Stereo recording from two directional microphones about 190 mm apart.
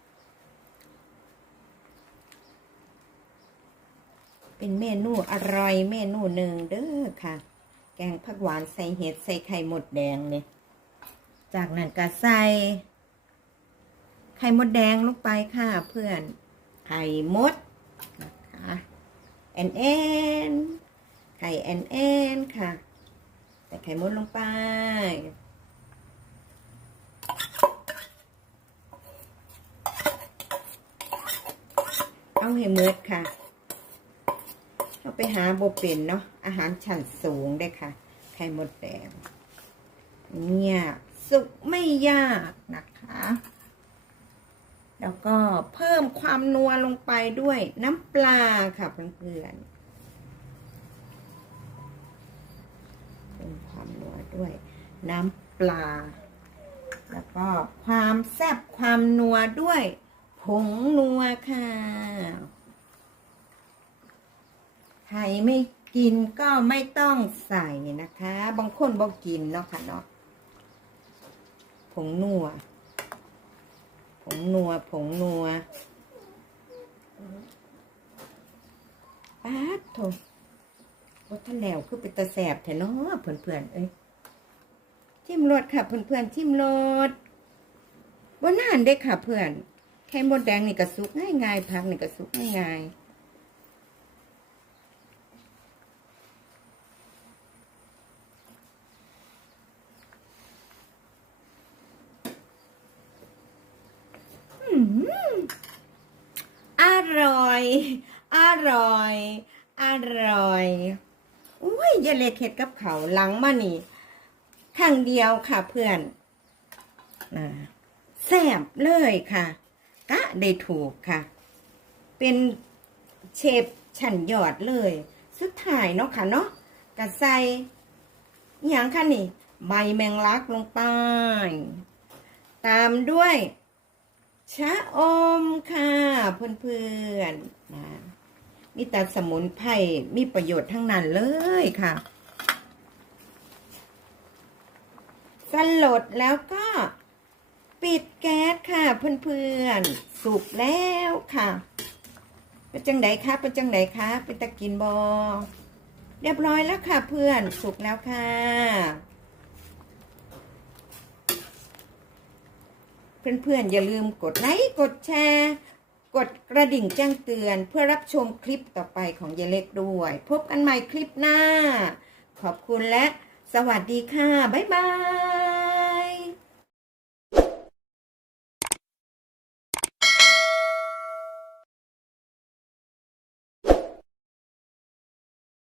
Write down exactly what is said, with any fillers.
เป็นเมนูอร่อยเมนูหนึ่งเด้อค่ะแกงผักหวานใส่เห็ดใส่ไข่มดแดงเลยจากนั้นก็ใส่ไข่มดแดงลงไปค่ะเพื่อนไข่มดนะคะแอนแอนไข่แอนแอนค่ะใส่ไข่มดลงไปเอาให้มืดค่ะเราไปหาโบเป็นเนาะอาหารชั้นสูงได้ค่ะไข่มดแดงเนี่ยสุกไม่ยากนะคะแล้วก็เพิ่มความนัวลงไปด้วยน้ำปลาค่ะเพื่อนๆเพิ่มความนัวด้วยน้ำปลาแล้วก็ความแซ่บความนัวด้วยผงนัวค่ะใครไม่กินก็ไม่ต้องใส่นะคะบางคนบอกกินเนาะค่ะเนาะผงนัวผงนัวผงนัวป๊าดโถว่าท่านแล้วคือเป็นตะแสบแท้เนาะเพื่อนๆเอ้ยจิ้มรสค่ะเพื่อนๆจิ้มรสว่านานได้ค่ะเพื่อนไข่มดแดงนี่กระสุกง่ายๆผักนี่กระสุกง่ายๆอร่อยอร่อยอร่อยอุ้ยอย่าเล็กเห็ดกับเขาหลังมานี่ครั้งเดียวค่ะเพื่อนนะแซ่บเลยค่ะกะได้ถูกค่ะเป็นเชฟชั้นยอดเลยสุดท้ายเนาะค่ะเนาะกระใส่อย่างค่ะนี่ใบแมงลักลงไปตามด้วยชะอมค่ะเพื่อนๆนะมีแต่สมุนไพรมีประโยชน์ทั้งนั้นเลยค่ะสลดแล้วก็ปิดแก๊สค่ะเพื่อนๆสุกแล้วค่ะเป็นจังไดคะเป็นจังไดคะเป็นตะกินบอเรียบร้อยแล้วค่ะเพื่อนสุกแล้วค่ะเพื่อนๆอย่าลืมกดไลค์กดแชร์กดกระดิ่งแจ้งเตือนเพื่อรับชมคลิปต่อไปของยายเล็กด้วยพบกันใหม่คลิปหน้าขอบคุณและสวัสดีค่ะบ๊ายบาย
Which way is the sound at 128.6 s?
35° right (ahead or behind).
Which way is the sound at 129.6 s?
35° right (ahead or behind).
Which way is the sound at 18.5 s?
50° right (ahead or behind).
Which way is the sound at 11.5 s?
65° right (ahead or behind).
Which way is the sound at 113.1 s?
25° right (ahead or behind).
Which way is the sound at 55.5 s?
60° right (ahead or behind).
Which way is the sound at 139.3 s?
35° right (ahead or behind).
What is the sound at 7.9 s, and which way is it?
A woman's voice, 35° right (ahead or behind).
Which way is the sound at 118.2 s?
40° right (ahead or behind).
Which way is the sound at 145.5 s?
30° right (ahead or behind).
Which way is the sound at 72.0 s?
30° right (ahead or behind).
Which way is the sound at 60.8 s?
30° right (ahead or behind).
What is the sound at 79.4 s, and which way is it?
Speech, 30° right (ahead or behind).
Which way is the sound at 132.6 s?
45° right (ahead or behind).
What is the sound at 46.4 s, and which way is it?
A woman's voice, 45° right (ahead or behind).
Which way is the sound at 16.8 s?
35° right (ahead or behind).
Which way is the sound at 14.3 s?
65° right (ahead or behind).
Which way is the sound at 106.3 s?
55° right (ahead or behind).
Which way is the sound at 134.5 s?
35° right (ahead or behind).